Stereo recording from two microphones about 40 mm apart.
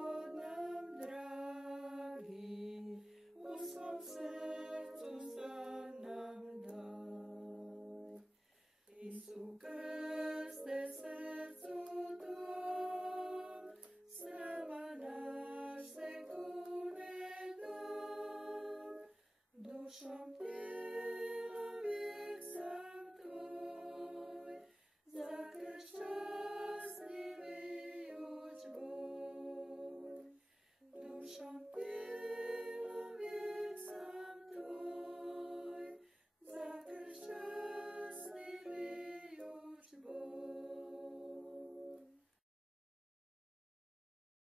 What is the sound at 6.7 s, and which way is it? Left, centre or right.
Mantra, centre.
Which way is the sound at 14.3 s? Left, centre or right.
Right.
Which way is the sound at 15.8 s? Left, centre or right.
Centre.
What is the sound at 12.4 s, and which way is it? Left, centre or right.
Music, right.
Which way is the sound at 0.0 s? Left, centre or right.
Centre.